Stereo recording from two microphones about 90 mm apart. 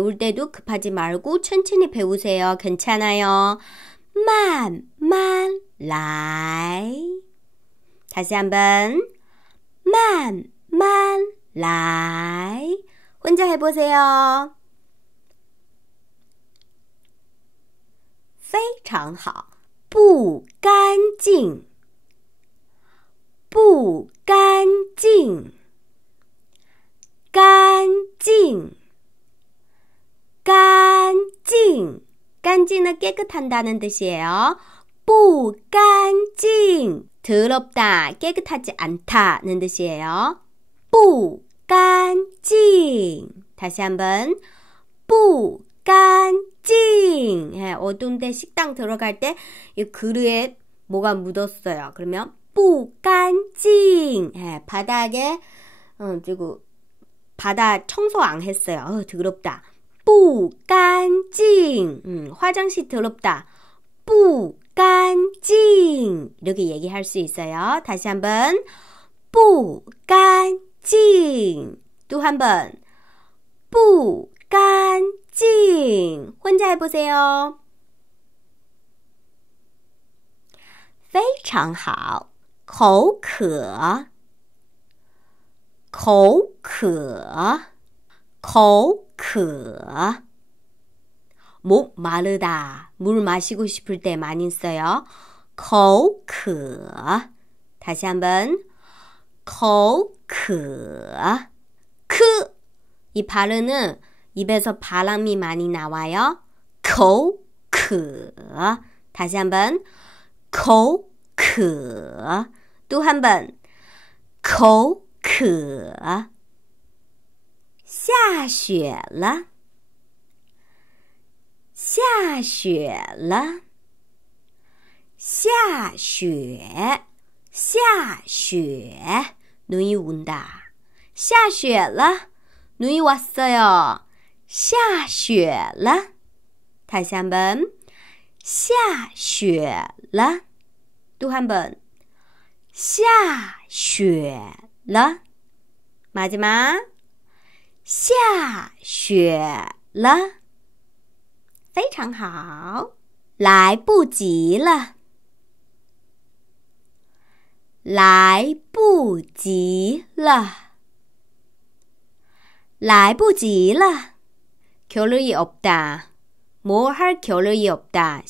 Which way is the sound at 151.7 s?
15° right (ahead or behind).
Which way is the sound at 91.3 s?
10° right (ahead or behind).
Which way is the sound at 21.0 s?
10° right (ahead or behind).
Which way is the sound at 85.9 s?
5° right (ahead or behind).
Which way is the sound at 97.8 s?
15° right (ahead or behind).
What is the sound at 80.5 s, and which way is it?
Speech, 20° right (ahead or behind).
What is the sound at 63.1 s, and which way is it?
Speech, 15° right (ahead or behind).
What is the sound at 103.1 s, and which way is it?
A woman's voice, 10° right (ahead or behind).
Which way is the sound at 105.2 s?
10° right (ahead or behind).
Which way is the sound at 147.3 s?
10° right (ahead or behind).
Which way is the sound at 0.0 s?
10° right (ahead or behind).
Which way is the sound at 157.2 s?
10° right (ahead or behind).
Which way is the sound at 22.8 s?
10° right (ahead or behind).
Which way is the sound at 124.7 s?
15° right (ahead or behind).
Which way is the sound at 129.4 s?
5° right (ahead or behind).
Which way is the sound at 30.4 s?
20° right (ahead or behind).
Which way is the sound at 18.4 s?
25° right (ahead or behind).